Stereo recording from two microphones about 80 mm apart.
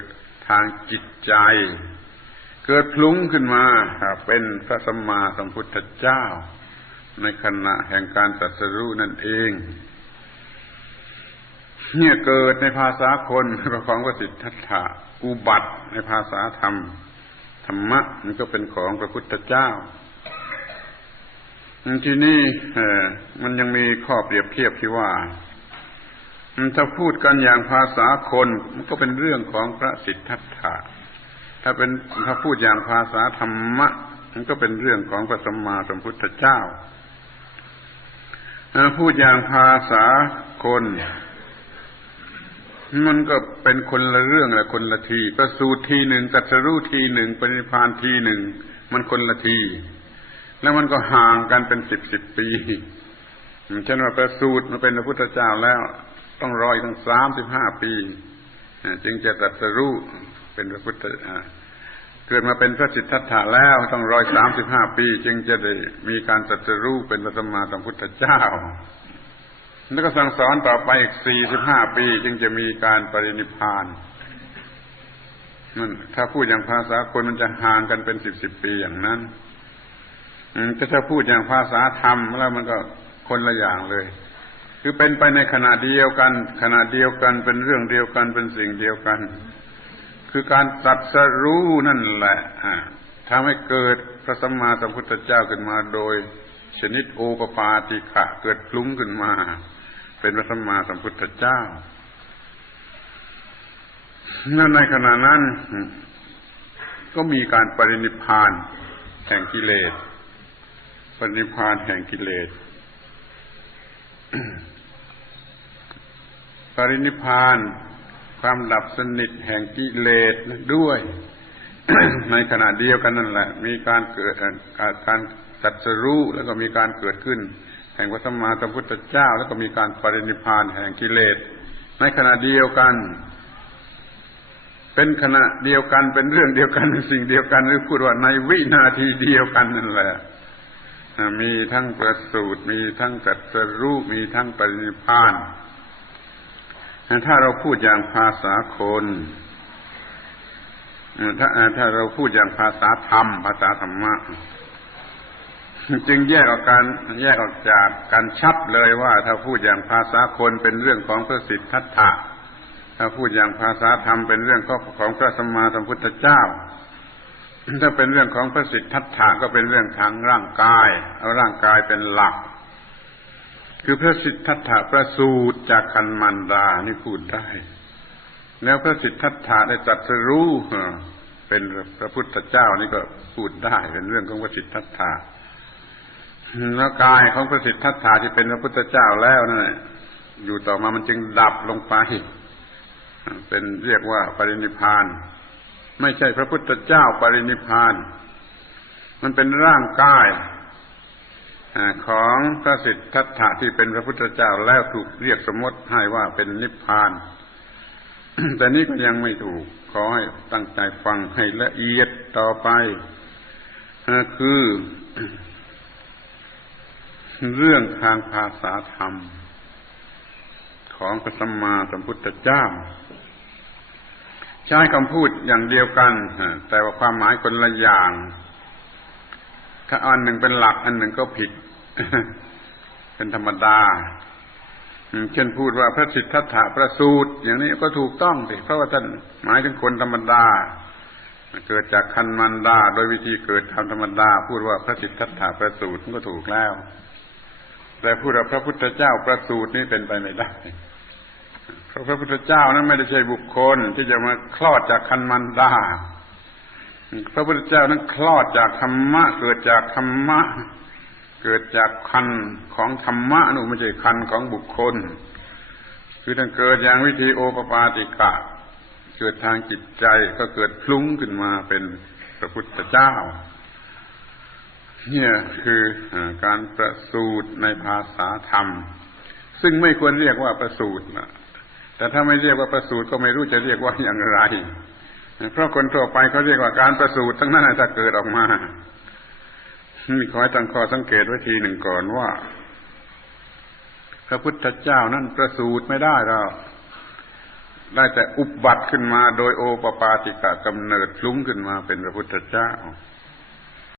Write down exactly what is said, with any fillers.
ทางจิตใจเกิดพลุ้งขึ้นมาเป็นพระสัมมาสัมพุทธเจ้าในขณะแห่งการตรัสรู้นั่นเองเนี่ยเกิดในภาษาคนของพระสิทธัตถะอุบัติในภาษาธรรมธรรมะมันก็เป็นของพระพุทธเจ้าที่นี่มันยังมีข้อเปรียบเทียบที่ว่าถ้าพูดกันอย่างภาษาคนมันก็เป็นเรื่องของพระสิทธัตถะถ้าเป็นถ้าพูดอย่างภาษาธรรมะมันก็เป็นเรื่องของพระสัมมาสัมพุทธเจ้าพูดอย่างภาษาคนมันก็เป็นคนละเรื่องและคนละทีประสูติทีหนึ่งตรัสรู้ทีหนึ่งปรินิพพานทีหนึ่งมันคนละทีแล้วมันก็ห่างกันเป็นสิบสิบปีเช่นว่าประสูติมาเป็นพระพุทธเจ้าแล้วต้องรออีกตั้งสามสิบห้าปีจึงจะตรัสรู้เป็นพระพุทธเกิดมาเป็นพระสิทธัตถะแล้วต้องรอสามสิบห้าปีจึงจะได้มีการตรัสรู้เป็นพระสัมมาสัมพุทธเจ้าแล้วก็สั่งสอนต่อไปอีกสี่สิบห้าปีจึงจะมีการปรินิพพานนั่นถ้าพูดอย่างภาษาคนมันจะห่างกันเป็นสิบสิบปีอย่างนั้นแต่ถ้าพูดอย่างภาษาธรรมแล้วมันก็คนละอย่างเลยคือเป็นไปในขณะเดียวกันขณะเดียวกันเป็นเรื่องเดียวกันเป็นสิ่งเดียวกันคือการตรัสรู้นั่นแหละทำให้เกิดพระสัมมาสัมพุทธเจ้าขึ้นมาโดยชนิดโอปปาติขะเกิดพลุ้งขึ้นมาเป็นพระสัมมาสัมพุทธเจ้านั่นในขณะนั้นก็มีการปรินิพพานแห่งกิเลสปรินิพพานแห่งกิเลสปรินิพพานความดับสนิทแห่งกิเลสด้วย ในขณะเดียวกันนั่นแหละมีการเกิดการตรัสรู้แล้วก็มีการเกิดขึ้นแห่งพระสัมมาสัมพุทธเจ้าแล้วก็มีการปรินิพพานแห่งกิเลสในขณะเดียวกันเป็นขณะเดียวกันเป็นเรื่องเดียวกันเป็นสิ่งเดียวกันหรือพูดว่าในวินาทีเดียวกันนั่นแหละมีทั้งประสูติมีทั้งตรัสรู้มีทั้งปรินิพพานถ้าเราพูดอย่างภาษาคนถ้าถ้าเราพูดอย่างภาษาธรรมภาษาธรรมะจึงแยกออกกันแยกออกจากกันชัดเลยว่าถ้าพูดอย่างภาษาคนเป็นเรื่องของพระสิทธัตถะถ้าพูดอย่างภาษาธรรมเป็นเรื่องของพระสัมมาสัมพุทธเจ้า ถ้าเป็นเรื่องของพระสิทธัตถะก็เป็นเรื่องทางร่างกายเอาร่างกายเป็นหลักคือพระสิทธัตถะประสูติจากครรภ์มารดานี่พูดได้แล้วพระสิทธัตถะได้ตรัสรู้เป็นพระพุทธเจ้านี่ก็พูดได้เป็นเรื่องของพระสิทธัตถะแล้วกายของพระสิทธัตถะที่เป็นพระพุทธเจ้าแล้วนั่นแหละอยู่ต่อมามันจึงดับลงไปเป็นเรียกว่าปรินิพพานไม่ใช่พระพุทธเจ้าปรินิพพานมันเป็นร่างกายของพระสิทธัตถะที่เป็นพระพุทธเจ้าแล้วถูกเรียกสมมติให้ว่าเป็นนิพพาน แต่นี้ก็ยังไม่ถูกขอให้ตั้งใจฟังให้ละเอียดต่อไปคือ เรื่องทางภาษาธรรมของพระสัมมาสัมพุทธเจ้าใช้คำพูดอย่างเดียวกันแต่ว่าความหมายคนละอย่างถ้าอันหนึ่งเป็นหลักอันหนึ่งก็ผิด เป็นธรรมดาเช่นพูดว่าพระสิทธัตถะประสูติอย่างนี้ก็ถูกต้องสิเพราะว่าท่านหมายถึงคนธรรมดาเกิดจากครรภ์มารดาโดยวิธีเกิดตามธรรมดาพูดว่าพระสิทธัตถะประสูติก็ถูกแล้วแต่พูดว่าพระพุทธเจ้าประสูตินี่เป็นไปไม่ได้เพราะพระพุทธเจ้านั้นไม่ได้ใช่บุคคลที่จะมาคลอดจากครรภ์มารดาพระพุทธเจ้านั้นคลอดจากธรรมะเกิดจากธรรมะเกิดจากคันของธรรมะนู่นไม่ใช่คันของบุคคลคือท่านเกิดอย่างวิธีโอปปาติกะเกิดทางจิตใจก็เกิดพลุ้งขึ้นมาเป็นพระพุทธเจ้าเนี่ยคือการประสูติในภาษาธรรมซึ่งไม่ควรเรียกว่าประสูตินะแต่ถ้าไม่เรียกว่าประสูติก็ไม่รู้จะเรียกว่าอย่างไรเพราะคนทั่วไปเขาเรียกว่าการประสูติทั้งนั้นถ้าเกิดออกมามีขอให้ตั้งข้อสังเกตไว้ทีหนึ่งก่อนว่าพระพุทธเจ้านั้นประสูติไม่ได้หรอกได้แต่อุบัติขึ้นมาโดยโอปปาติกะกำเนิดพลุ้งขึ้นมาเป็นพระพุทธเจ้า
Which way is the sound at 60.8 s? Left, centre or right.
Left.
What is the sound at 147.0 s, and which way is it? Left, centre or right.
A man's voice, left.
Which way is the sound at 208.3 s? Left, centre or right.
Left.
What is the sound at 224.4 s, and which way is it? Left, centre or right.
A man's voice, left.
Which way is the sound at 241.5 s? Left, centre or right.
Left.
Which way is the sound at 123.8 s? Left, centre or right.
Left.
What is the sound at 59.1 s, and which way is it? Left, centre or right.
A man's voice, left.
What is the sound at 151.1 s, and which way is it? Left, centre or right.
A man's voice, left.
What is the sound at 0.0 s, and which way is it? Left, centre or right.
A man's voice, left.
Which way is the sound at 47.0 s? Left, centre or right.
Left.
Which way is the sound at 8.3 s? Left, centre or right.
Left.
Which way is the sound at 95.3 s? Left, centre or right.
Left.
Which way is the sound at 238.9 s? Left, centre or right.
Left.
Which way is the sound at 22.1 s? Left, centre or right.
Left.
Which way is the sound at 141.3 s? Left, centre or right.
Left.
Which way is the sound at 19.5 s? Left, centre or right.
Left.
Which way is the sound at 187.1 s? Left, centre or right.
Left.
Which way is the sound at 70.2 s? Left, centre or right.
Left.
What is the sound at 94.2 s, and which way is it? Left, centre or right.
A man's voice, left.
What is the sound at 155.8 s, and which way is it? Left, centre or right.
A man's voice, left.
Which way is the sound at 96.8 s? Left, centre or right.
Left.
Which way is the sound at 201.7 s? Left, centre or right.
Left.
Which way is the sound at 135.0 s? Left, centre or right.
Left.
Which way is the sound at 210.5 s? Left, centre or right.
Left.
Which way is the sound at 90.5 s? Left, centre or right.
Left.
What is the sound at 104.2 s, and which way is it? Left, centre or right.
A man's voice, left.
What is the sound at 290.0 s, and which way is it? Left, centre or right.
A man's voice, left.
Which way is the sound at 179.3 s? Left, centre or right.
Left.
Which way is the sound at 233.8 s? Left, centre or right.
Left.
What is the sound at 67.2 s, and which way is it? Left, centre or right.
A man's voice, left.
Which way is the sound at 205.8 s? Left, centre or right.
Left.